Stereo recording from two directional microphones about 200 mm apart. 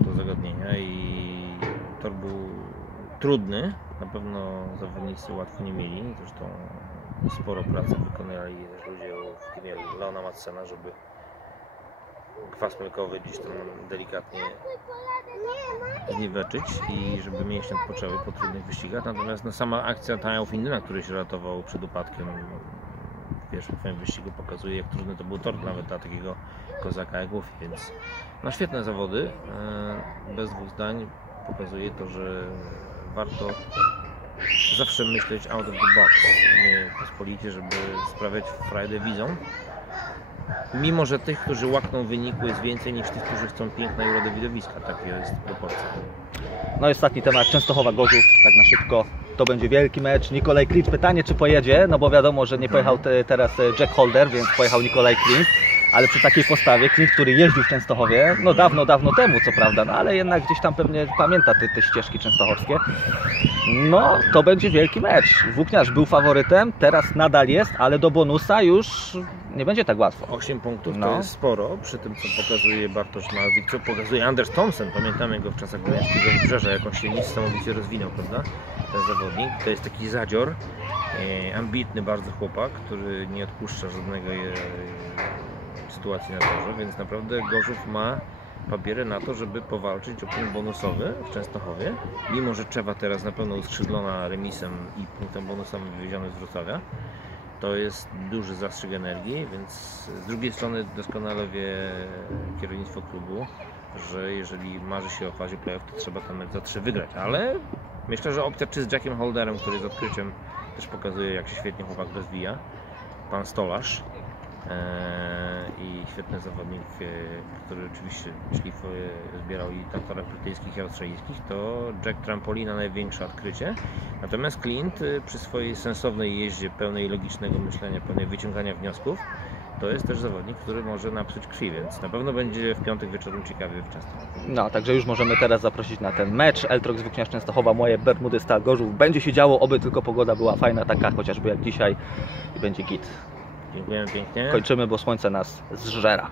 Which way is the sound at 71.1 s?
15° right (ahead or behind).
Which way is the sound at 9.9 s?
15° right (ahead or behind).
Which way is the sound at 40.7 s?
20° right (ahead or behind).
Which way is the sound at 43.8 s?
15° right (ahead or behind).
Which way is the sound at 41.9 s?
15° right (ahead or behind).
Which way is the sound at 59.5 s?
5° left (ahead or behind).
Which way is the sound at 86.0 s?
15° right (ahead or behind).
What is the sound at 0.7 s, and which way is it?
Vehicle, 15° right (ahead or behind).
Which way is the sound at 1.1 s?
20° right (ahead or behind).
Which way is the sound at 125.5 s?
15° right (ahead or behind).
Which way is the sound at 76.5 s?
15° right (ahead or behind).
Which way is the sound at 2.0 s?
15° right (ahead or behind).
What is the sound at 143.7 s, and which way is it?
Speech, 20° right (ahead or behind).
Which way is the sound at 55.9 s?
10° left (ahead or behind).